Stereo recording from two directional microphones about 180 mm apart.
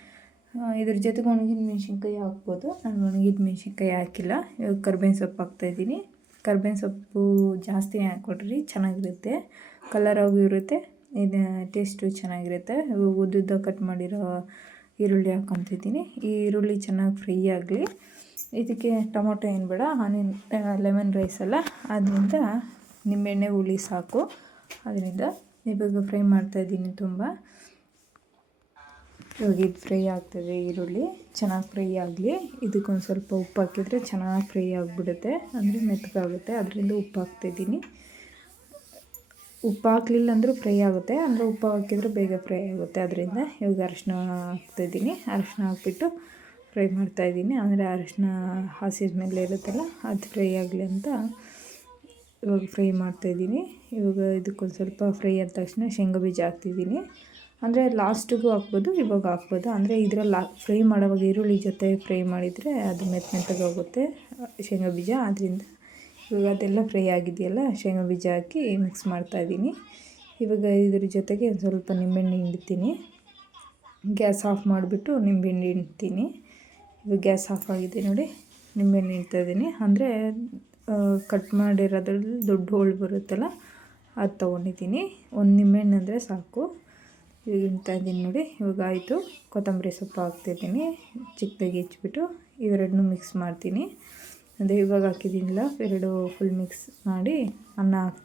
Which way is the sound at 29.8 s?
5° left (ahead or behind).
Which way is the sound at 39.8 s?
15° right (ahead or behind).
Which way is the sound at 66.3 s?
25° right (ahead or behind).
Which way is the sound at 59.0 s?
10° right (ahead or behind).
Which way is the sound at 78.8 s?
10° right (ahead or behind).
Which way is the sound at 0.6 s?
15° right (ahead or behind).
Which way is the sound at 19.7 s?
15° right (ahead or behind).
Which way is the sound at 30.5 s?
15° right (ahead or behind).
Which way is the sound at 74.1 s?
15° right (ahead or behind).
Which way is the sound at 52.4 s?
15° right (ahead or behind).